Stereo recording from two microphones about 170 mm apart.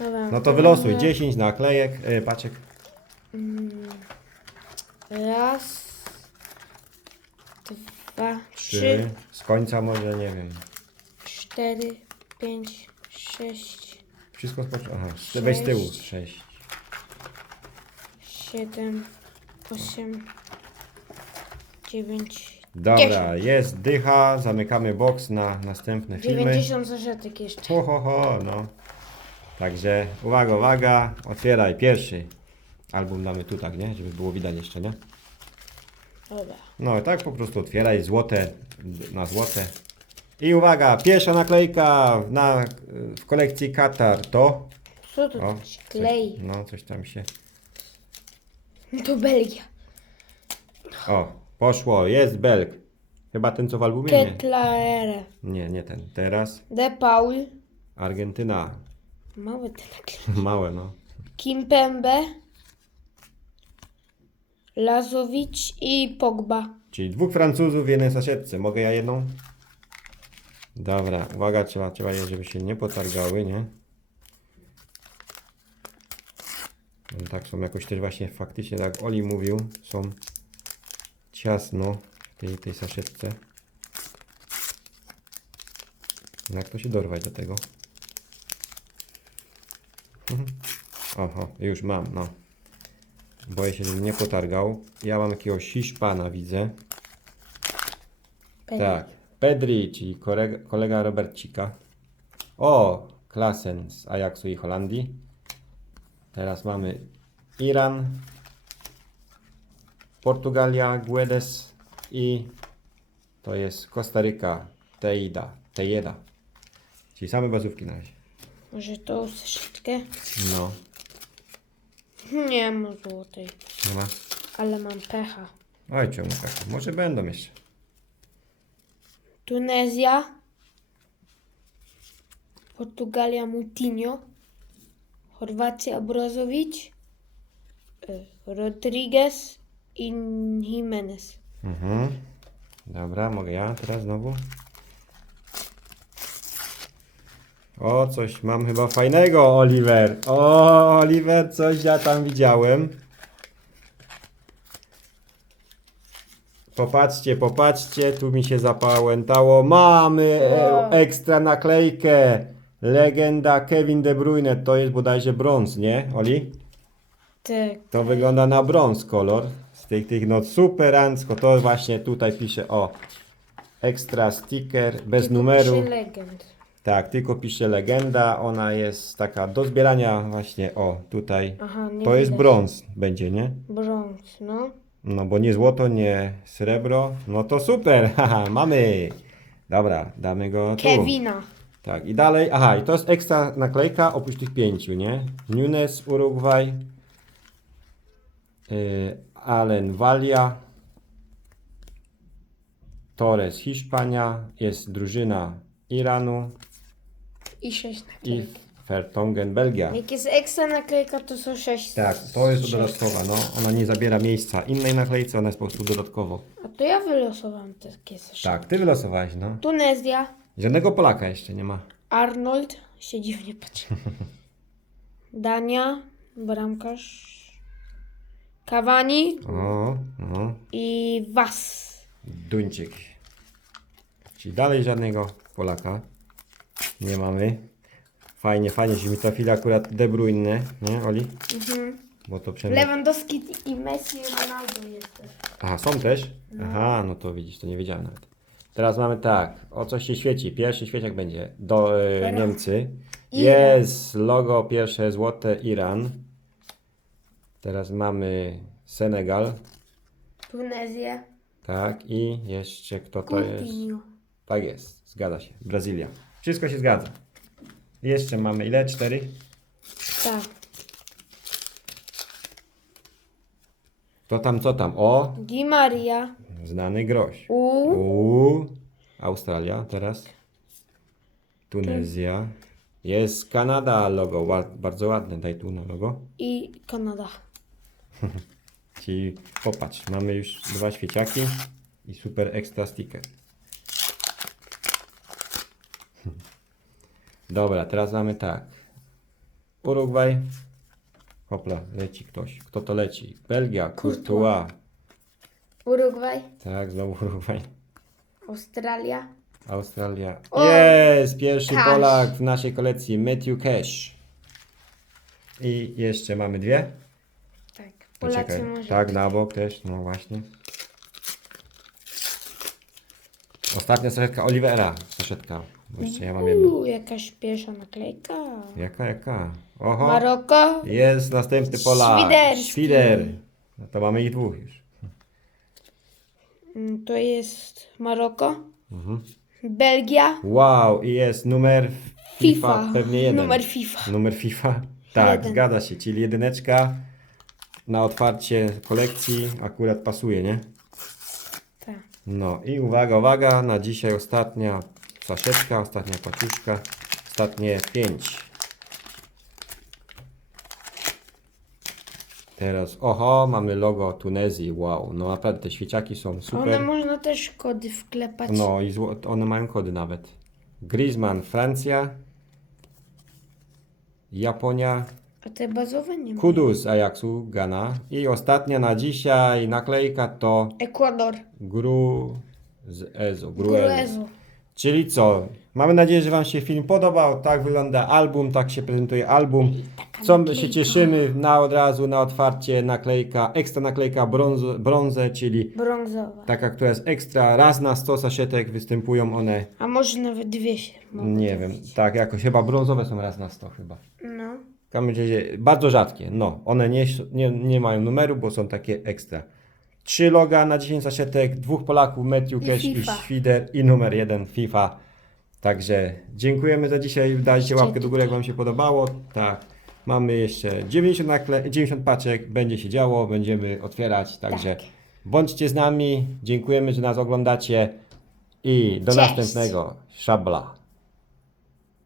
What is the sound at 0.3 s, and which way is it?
A man's voice, 55° right (ahead or behind).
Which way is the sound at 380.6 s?
55° left (ahead or behind).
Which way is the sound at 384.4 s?
40° right (ahead or behind).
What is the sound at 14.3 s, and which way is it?
Speech, 55° right (ahead or behind).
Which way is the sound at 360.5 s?
10° left (ahead or behind).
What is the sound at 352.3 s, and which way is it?
Speech, 45° right (ahead or behind).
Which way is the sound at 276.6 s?
55° right (ahead or behind).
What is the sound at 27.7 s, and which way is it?
Speech, 55° right (ahead or behind).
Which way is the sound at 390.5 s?
30° right (ahead or behind).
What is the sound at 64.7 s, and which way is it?
A woman's voice, 35° left (ahead or behind).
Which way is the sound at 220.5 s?
50° right (ahead or behind).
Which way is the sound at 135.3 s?
40° left (ahead or behind).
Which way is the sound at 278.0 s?
55° right (ahead or behind).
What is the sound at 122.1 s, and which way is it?
Speech, 40° left (ahead or behind).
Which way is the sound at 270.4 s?
40° left (ahead or behind).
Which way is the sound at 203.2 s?
30° right (ahead or behind).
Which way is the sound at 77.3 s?
45° right (ahead or behind).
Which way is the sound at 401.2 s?
50° right (ahead or behind).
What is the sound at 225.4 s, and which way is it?
Speech, 35° left (ahead or behind).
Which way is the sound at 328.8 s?
45° right (ahead or behind).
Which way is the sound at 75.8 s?
20° left (ahead or behind).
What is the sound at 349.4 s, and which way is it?
Speech, 45° right (ahead or behind).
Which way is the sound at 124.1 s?
30° left (ahead or behind).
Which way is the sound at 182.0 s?
45° right (ahead or behind).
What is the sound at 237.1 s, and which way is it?
Speech, 50° right (ahead or behind).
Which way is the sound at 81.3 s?
50° right (ahead or behind).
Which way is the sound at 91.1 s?
45° right (ahead or behind).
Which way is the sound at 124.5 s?
55° left (ahead or behind).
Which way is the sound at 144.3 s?
15° left (ahead or behind).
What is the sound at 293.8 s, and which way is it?
Scissors, 15° left (ahead or behind).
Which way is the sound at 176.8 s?
45° right (ahead or behind).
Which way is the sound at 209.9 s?
55° left (ahead or behind).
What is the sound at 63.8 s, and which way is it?
Biting, 25° left (ahead or behind).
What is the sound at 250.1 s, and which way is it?
Speech, 30° right (ahead or behind).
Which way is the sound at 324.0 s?
60° right (ahead or behind).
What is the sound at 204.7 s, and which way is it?
Speech, 30° right (ahead or behind).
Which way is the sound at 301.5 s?
45° right (ahead or behind).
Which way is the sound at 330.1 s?
35° left (ahead or behind).